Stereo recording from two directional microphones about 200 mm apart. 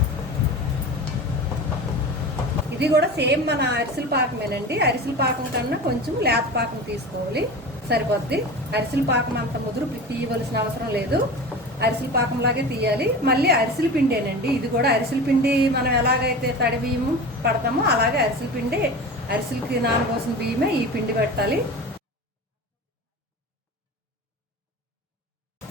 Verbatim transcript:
ఇది కూడా సేమ్ మన అరిసెల పాకమేనండి. అరిసెల పాకం కన్నా కొంచెం లేత పాకం తీసుకోవాలి, సరిపోద్ది. అరిసెల పాకం అంత ముదురు తీయవలసిన అవసరం లేదు, అరిసెల పాకం లాగే తీయాలి. మళ్ళీ అరిసెల పిండేనండి ఇది కూడా. అరిసెల పిండి మనం ఎలాగైతే తడి బియ్యం పడతామో అలాగే అరిసెల పిండి, అరిసెలకి నానబోసిన బియ్యమే ఈ పిండి పెట్టాలి.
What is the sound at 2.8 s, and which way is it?
A woman's voice, 55° right (ahead or behind).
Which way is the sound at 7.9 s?
55° right (ahead or behind).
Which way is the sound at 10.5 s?
55° right (ahead or behind).